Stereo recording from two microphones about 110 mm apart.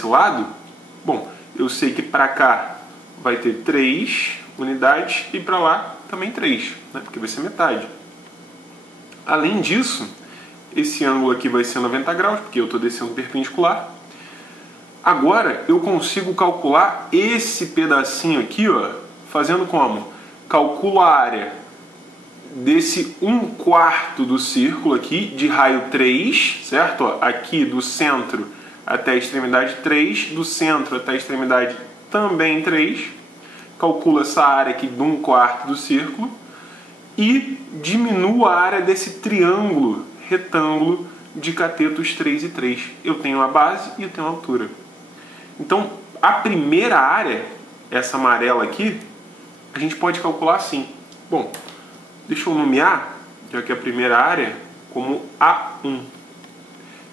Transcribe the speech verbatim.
lado, bom, eu sei que para cá vai ter três unidades e para lá também três, né? Porque vai ser metade. Além disso, esse ângulo aqui vai ser noventa graus, porque eu estou descendo perpendicular. Agora eu consigo calcular esse pedacinho aqui, ó, fazendo como? Calculo a área desse um quarto do círculo aqui, de raio três, certo? Ó, aqui do centro até a extremidade três, do centro até a extremidade também três. Calculo essa área aqui de um quarto do círculo e diminuo a área desse triângulo retângulo de catetos três e três. Eu tenho a base e eu tenho a altura. Então, a primeira área, essa amarela aqui, a gente pode calcular assim. Bom, deixa eu nomear, já que é a primeira área, como A um.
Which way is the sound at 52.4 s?
10° left (ahead or behind).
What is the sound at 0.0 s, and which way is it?
A man's voice, 10° left (ahead or behind).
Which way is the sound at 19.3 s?
15° left (ahead or behind).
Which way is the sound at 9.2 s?
15° left (ahead or behind).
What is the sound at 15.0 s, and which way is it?
A man's voice, 5° left (ahead or behind).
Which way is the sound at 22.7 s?
10° left (ahead or behind).